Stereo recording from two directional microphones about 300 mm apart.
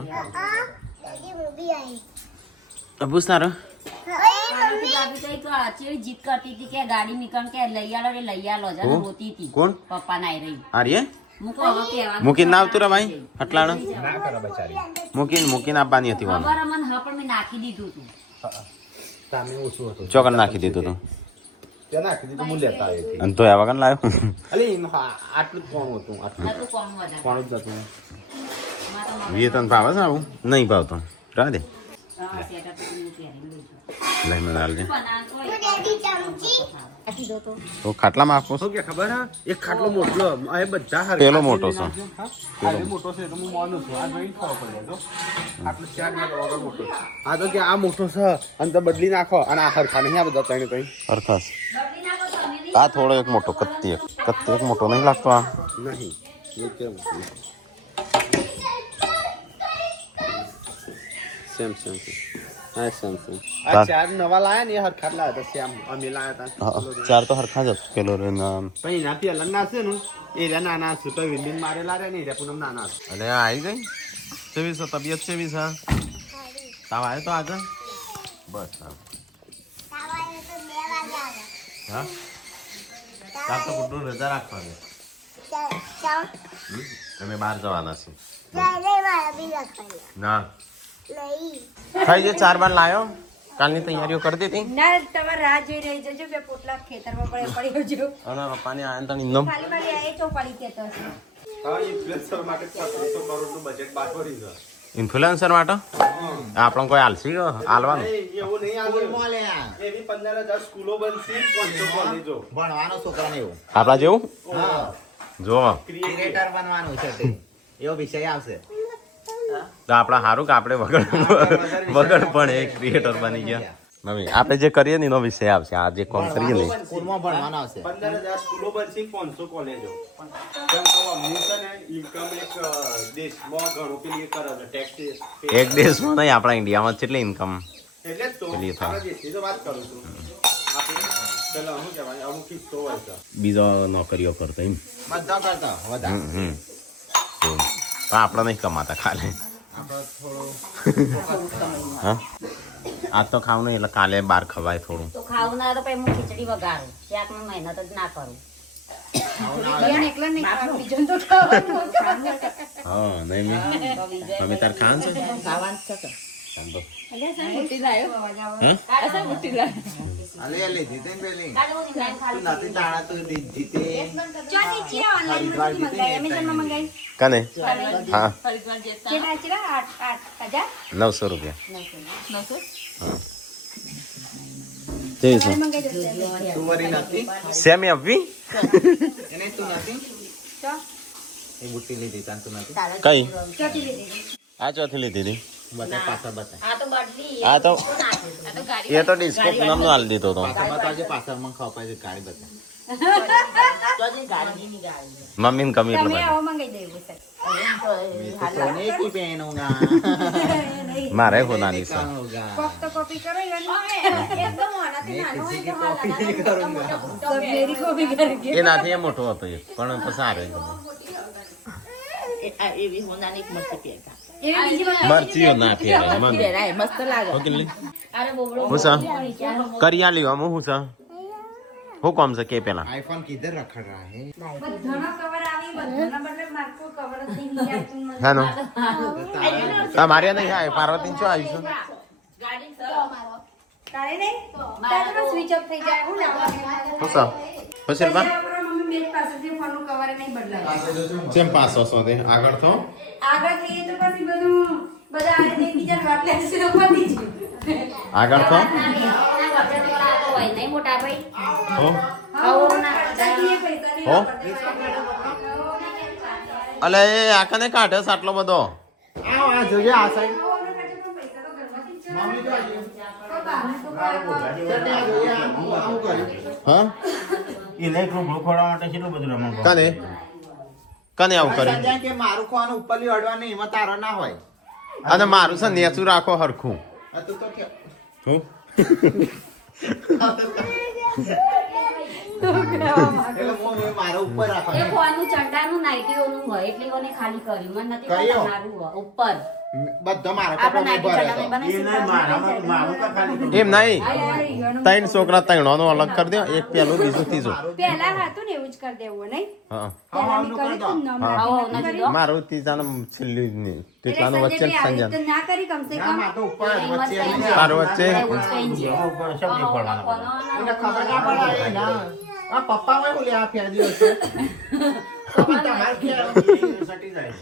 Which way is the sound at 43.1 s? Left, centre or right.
Centre.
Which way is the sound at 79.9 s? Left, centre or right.
Centre.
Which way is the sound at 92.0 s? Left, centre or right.
Centre.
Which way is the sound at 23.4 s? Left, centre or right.
Centre.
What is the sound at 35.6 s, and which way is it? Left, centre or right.
A child's voice, right.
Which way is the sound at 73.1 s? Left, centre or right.
Centre.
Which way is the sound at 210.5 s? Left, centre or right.
Centre.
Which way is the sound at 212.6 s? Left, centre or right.
Centre.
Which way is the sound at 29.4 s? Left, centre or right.
Centre.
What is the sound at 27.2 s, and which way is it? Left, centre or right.
A child's voice, centre.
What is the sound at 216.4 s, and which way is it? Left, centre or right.
Speech, right.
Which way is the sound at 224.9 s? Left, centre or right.
Centre.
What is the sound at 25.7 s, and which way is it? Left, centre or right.
A child's voice, centre.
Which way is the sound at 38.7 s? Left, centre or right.
Centre.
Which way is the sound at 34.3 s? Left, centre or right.
Centre.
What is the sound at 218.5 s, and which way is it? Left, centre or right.
Speech, centre.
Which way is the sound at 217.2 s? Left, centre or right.
Centre.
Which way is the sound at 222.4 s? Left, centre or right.
Left.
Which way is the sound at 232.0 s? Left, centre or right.
Centre.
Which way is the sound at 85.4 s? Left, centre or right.
Centre.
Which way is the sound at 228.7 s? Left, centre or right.
Centre.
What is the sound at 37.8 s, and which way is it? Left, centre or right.
Speech, centre.